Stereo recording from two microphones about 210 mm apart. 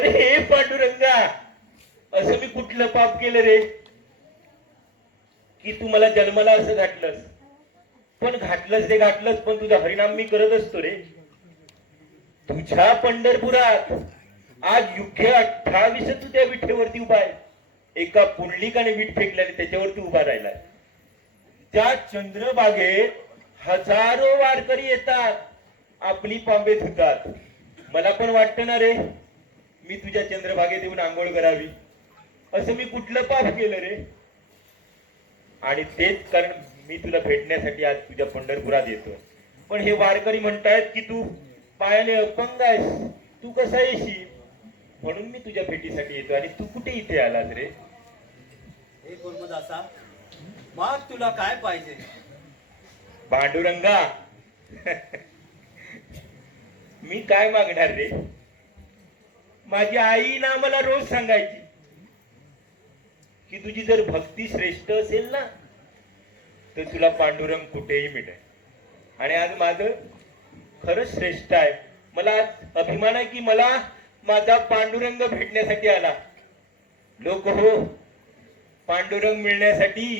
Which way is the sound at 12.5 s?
45° right (ahead or behind).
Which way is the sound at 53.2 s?
45° right (ahead or behind).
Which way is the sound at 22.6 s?
45° right (ahead or behind).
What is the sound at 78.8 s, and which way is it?
A man's voice, 45° right (ahead or behind).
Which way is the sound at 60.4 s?
50° right (ahead or behind).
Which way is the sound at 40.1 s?
45° right (ahead or behind).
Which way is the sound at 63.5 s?
45° right (ahead or behind).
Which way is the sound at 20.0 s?
45° right (ahead or behind).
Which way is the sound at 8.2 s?
45° right (ahead or behind).